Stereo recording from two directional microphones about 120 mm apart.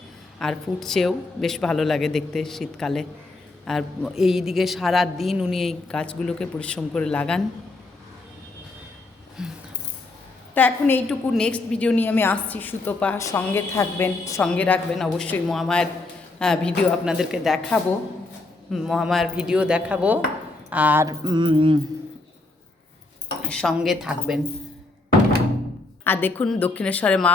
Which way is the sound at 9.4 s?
5° right (ahead or behind).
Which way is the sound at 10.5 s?
15° left (ahead or behind).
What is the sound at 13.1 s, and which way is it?
Speech, 25° left (ahead or behind).